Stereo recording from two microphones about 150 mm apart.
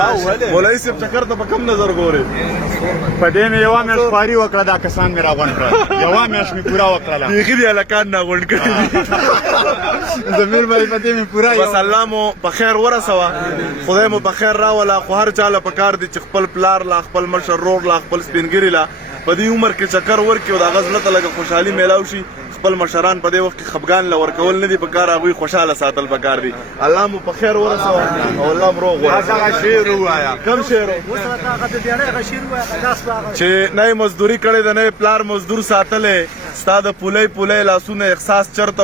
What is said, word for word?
ولای سیب چکر ته په کم نظر ګوري په دې مې یوه میاشت خواري وکړه دا کسان مې راغونډ کړل یوه میاشت مې پوره وکړله بیخي دې هلکان ناغونډ کړي زمیر بھائی په دې مې پوره بس الله مو په خیر ورسوه خدای مو په خیر راوله خو هر چا له پکار دی چې خپل پلار لا خپل مشر رور لا خپل سپینګري لا په دې عمر کې چکر ورکړي او د هغه زړه ته لږه خوشحالي میلاو شي خپل مشران په دې وخت کې خفګان له ورکول نه دي پکار هغوی خوشحاله ساتل پکار دي الله مو په خیر ورسوه او الله مو روغ ورسوه شعر ووایه کوم شعر چې نه یې مزدوري کړې ده نه یې پلار مزدور ساتلی ستا د پولۍ پولۍ لاسونه احساس چرته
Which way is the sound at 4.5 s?
40° left (ahead or behind).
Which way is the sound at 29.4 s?
25° left (ahead or behind).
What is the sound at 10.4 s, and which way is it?
A man's voice, 50° left (ahead or behind).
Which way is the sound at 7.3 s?
10° right (ahead or behind).